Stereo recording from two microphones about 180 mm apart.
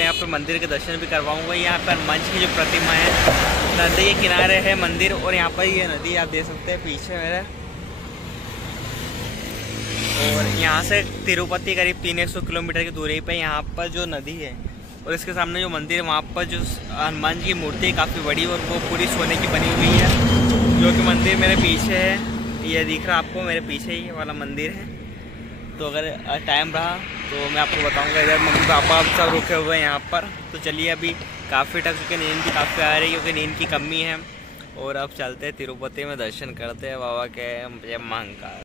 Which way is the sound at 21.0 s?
30° left (ahead or behind).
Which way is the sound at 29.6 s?
15° right (ahead or behind).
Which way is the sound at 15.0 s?
Centre (ahead or behind).